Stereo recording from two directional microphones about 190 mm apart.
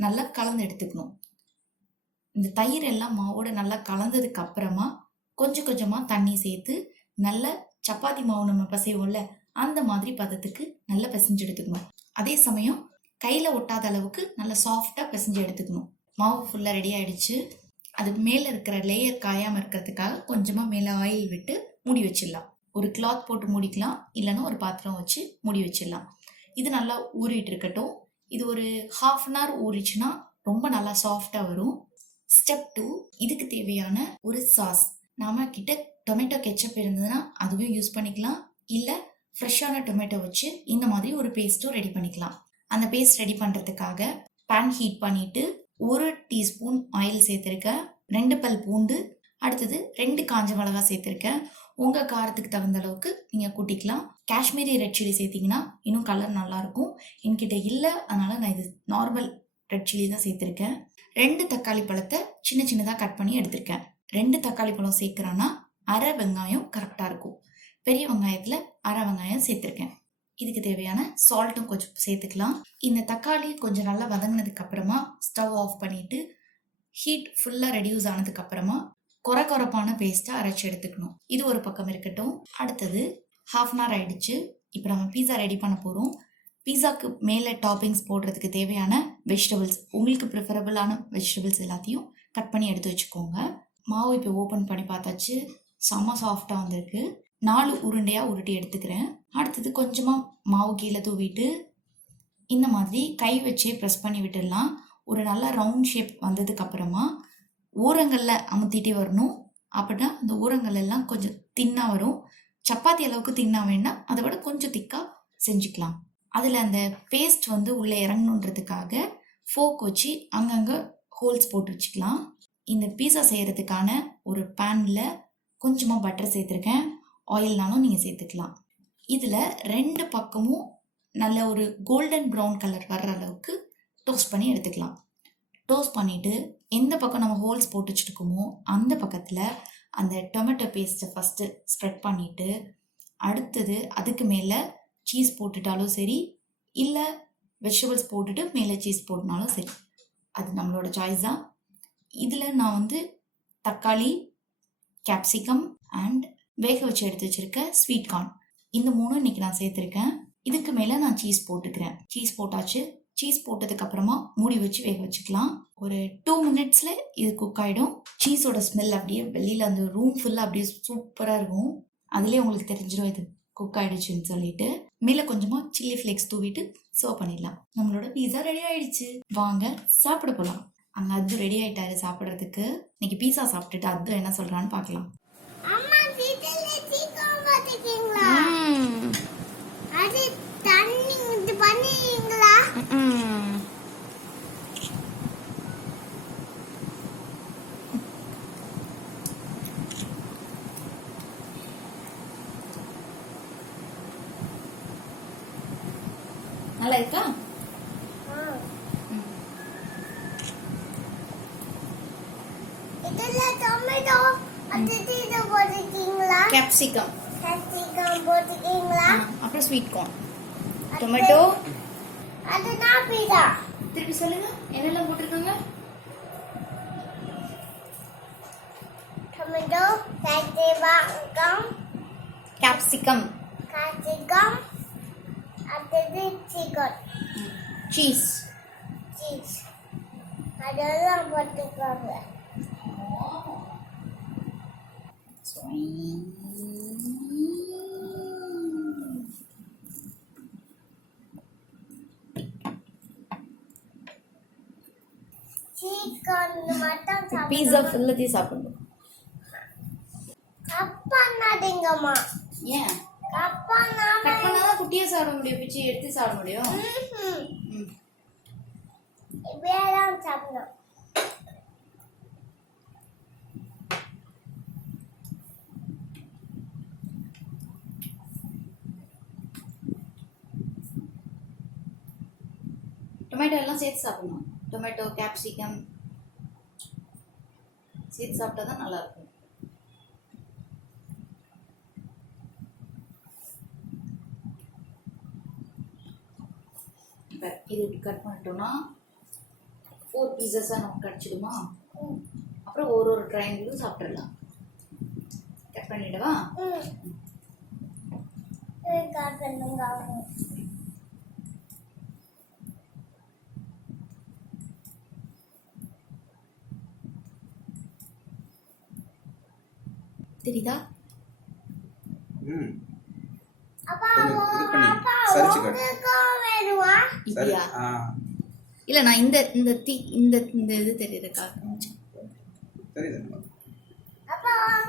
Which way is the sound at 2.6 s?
35° right (ahead or behind).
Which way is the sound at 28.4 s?
40° right (ahead or behind).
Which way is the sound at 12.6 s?
40° right (ahead or behind).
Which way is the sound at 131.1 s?
40° right (ahead or behind).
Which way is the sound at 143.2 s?
35° right (ahead or behind).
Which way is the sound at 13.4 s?
40° right (ahead or behind).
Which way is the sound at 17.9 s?
45° right (ahead or behind).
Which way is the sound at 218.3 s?
15° left (ahead or behind).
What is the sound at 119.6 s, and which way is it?
Speech, 35° right (ahead or behind).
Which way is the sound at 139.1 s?
35° right (ahead or behind).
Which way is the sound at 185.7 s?
35° left (ahead or behind).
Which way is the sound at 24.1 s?
35° right (ahead or behind).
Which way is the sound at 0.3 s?
40° right (ahead or behind).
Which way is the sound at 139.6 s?
35° right (ahead or behind).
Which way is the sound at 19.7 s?
45° right (ahead or behind).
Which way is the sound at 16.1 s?
35° right (ahead or behind).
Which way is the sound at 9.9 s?
40° right (ahead or behind).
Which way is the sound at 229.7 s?
15° left (ahead or behind).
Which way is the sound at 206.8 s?
25° left (ahead or behind).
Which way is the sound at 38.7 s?
45° right (ahead or behind).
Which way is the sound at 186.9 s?
50° left (ahead or behind).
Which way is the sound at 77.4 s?
45° right (ahead or behind).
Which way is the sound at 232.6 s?
Centre (ahead or behind).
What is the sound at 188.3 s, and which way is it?
Baby cry, centre (ahead or behind).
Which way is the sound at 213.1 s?
15° left (ahead or behind).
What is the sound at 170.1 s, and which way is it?
A woman's voice, 40° right (ahead or behind).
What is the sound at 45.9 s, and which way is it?
Speech, 35° right (ahead or behind).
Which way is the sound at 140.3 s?
35° right (ahead or behind).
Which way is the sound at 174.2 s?
30° right (ahead or behind).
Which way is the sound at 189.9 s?
50° left (ahead or behind).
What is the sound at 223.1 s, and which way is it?
A child's voice, 15° left (ahead or behind).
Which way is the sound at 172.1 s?
25° right (ahead or behind).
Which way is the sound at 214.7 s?
15° left (ahead or behind).